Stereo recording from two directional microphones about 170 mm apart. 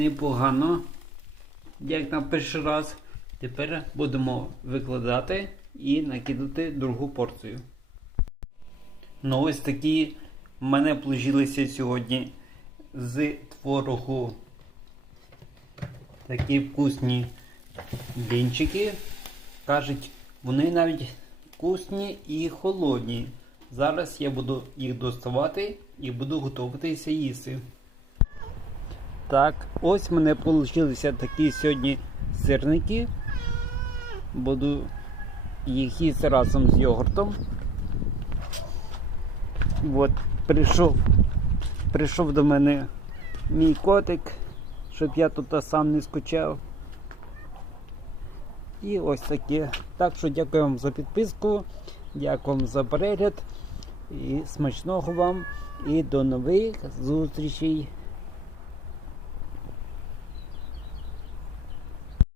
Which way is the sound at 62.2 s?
40° right (ahead or behind).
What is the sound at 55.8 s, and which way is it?
Speech, 20° left (ahead or behind).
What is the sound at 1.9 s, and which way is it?
Speech, 10° left (ahead or behind).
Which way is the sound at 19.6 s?
10° left (ahead or behind).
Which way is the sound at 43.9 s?
15° left (ahead or behind).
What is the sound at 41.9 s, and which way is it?
Speech, 20° left (ahead or behind).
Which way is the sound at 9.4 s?
Centre (ahead or behind).